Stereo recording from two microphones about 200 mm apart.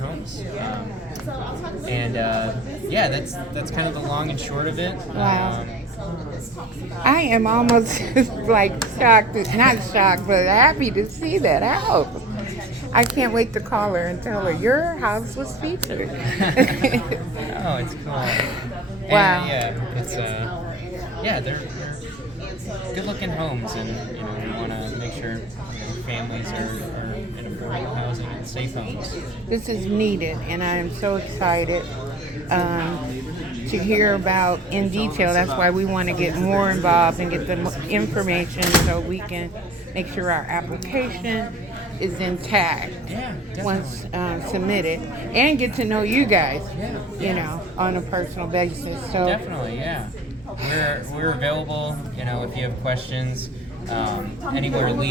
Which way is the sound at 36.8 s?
30° right (ahead or behind).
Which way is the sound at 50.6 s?
35° right (ahead or behind).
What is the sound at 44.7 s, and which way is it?
Speech, 40° right (ahead or behind).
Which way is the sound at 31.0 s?
25° right (ahead or behind).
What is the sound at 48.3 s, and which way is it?
A woman's voice, 30° right (ahead or behind).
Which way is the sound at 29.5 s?
40° right (ahead or behind).